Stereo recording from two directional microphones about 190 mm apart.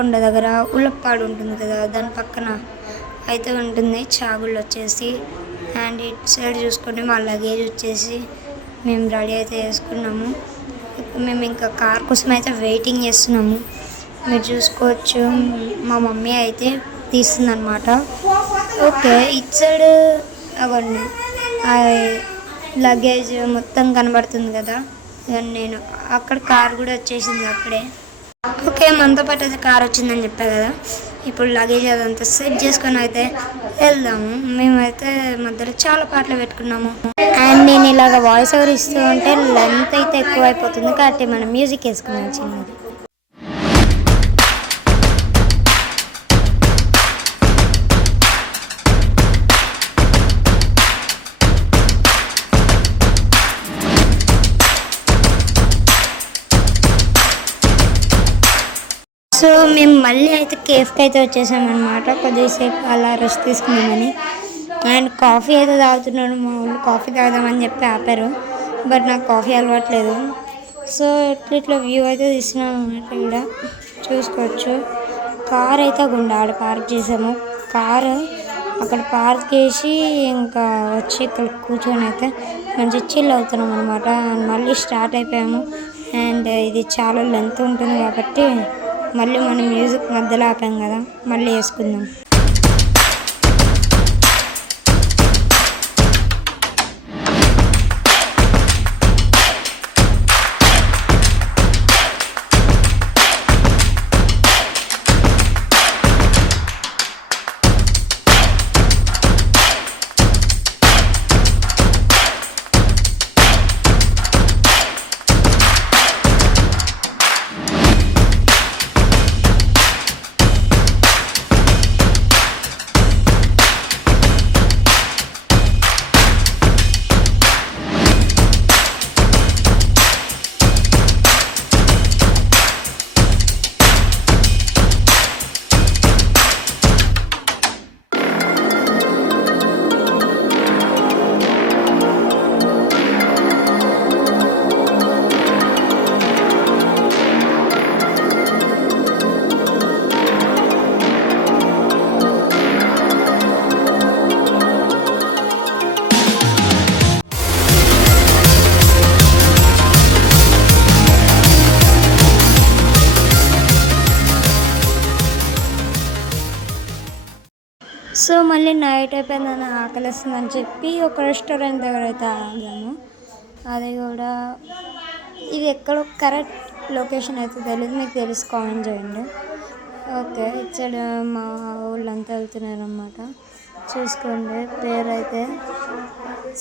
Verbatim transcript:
కొండ దగ్గర ఉలప్పాడు ఉంటుంది కదా, దాని పక్కన అయితే ఉంటుంది చాగుళ్ళు వచ్చేసి. అండ్ ఇటు సైడ్ చూసుకుంటే మా లగేజ్ వచ్చేసి మేము రెడీ అయితే చేసుకున్నాము. మేము ఇంకా కార్ కోసం అయితే వెయిటింగ్ చేస్తున్నాము. మీరు చూసుకోవచ్చు మా మమ్మీ అయితే తీస్తుంది అనమాట. ఓకే, ఇటు సైడ్ అవ్వండి లగేజ్ మొత్తం కనబడుతుంది కదా, నేను అక్కడ కార్ కూడా వచ్చేసింది అక్కడే. ఓకే, మనతో పాటు అయితే కార్ వచ్చిందని చెప్పా కదా, ఇప్పుడు లగేజ్ అదంతా సెట్ చేసుకొని అయితే వెళ్దాము. మేమైతే మధ్యలో చాలా పాటలు పెట్టుకున్నాము. అండ్ నేను ఇలాగ వాయిస్ ఓవర్ ఇస్తూ ఉంటే లెంత్ అయితే ఎక్కువ అయిపోతుంది కాబట్టి మనం మ్యూజిక్ వేసుకున్నాం చిన్నది. సో మేము మళ్ళీ అయితే కేఫ్కి అయితే వచ్చేసామన్నమాట, కొద్దిసేపు అలా రెస్ట్ తీసుకున్నామని. అండ్ కాఫీ అయితే తాగుతున్నాను, మా వాళ్ళు కాఫీ తాగుదామని చెప్పి ఆపారు, బట్ నాకు కాఫీ అలవాట్లేదు. సో ఇట్లా ఇట్లా వ్యూ అయితే తీసినాం అన్నమాట. ఇక్కడ చూసుకోవచ్చు కార్ అయితే గుండా ఆడ పార్క్ చేసాము. కారు అక్కడ పార్క్ చేసి ఇంకా వచ్చి ఇక్కడ కూర్చొని అయితే మంచి చిల్ అవుతున్నాం అనమాట. మళ్ళీ స్టార్ట్ అయిపోయాము. అండ్ ఇది చాలా లెంత్ ఉంటుంది కాబట్టి మళ్ళీ మనం మ్యూజిక్ మధ్యలో ఆపాం కదా, మళ్ళీ వేసుకుందాం. సో మళ్ళీ నైట్ అయిపోయిందని ఆకలిస్తుందని చెప్పి ఒక రెస్టారెంట్ దగ్గర అయితే ఆగాము. అది కూడా ఇది ఎక్కడో కరెక్ట్ లొకేషన్ అయితే తెలియదు, మీకు తెలిసి కామెంట్ చేయండి. ఓకే, ఇక్కడ మా ఊళ్ళంతా వెళ్తున్నారు అన్నమాట, చూసుకోండి పేరు అయితే.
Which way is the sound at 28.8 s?
45° right (ahead or behind).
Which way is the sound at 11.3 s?
45° right (ahead or behind).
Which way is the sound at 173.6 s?
20° right (ahead or behind).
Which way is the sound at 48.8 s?
Centre (ahead or behind).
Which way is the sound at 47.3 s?
Centre (ahead or behind).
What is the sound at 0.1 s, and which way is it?
A woman's voice, 45° right (ahead or behind).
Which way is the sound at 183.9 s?
10° right (ahead or behind).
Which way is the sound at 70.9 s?
25° right (ahead or behind).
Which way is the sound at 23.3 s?
35° right (ahead or behind).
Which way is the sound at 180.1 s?
20° right (ahead or behind).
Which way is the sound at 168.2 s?
35° right (ahead or behind).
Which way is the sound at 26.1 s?
45° right (ahead or behind).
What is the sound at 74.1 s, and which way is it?
A woman's voice, 30° right (ahead or behind).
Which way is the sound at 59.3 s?
40° right (ahead or behind).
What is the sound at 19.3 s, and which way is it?
A woman's voice, 40° right (ahead or behind).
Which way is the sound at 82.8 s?
30° right (ahead or behind).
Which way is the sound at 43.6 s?
Centre (ahead or behind).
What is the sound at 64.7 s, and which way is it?
Speech, 40° right (ahead or behind).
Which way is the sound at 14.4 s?
40° right (ahead or behind).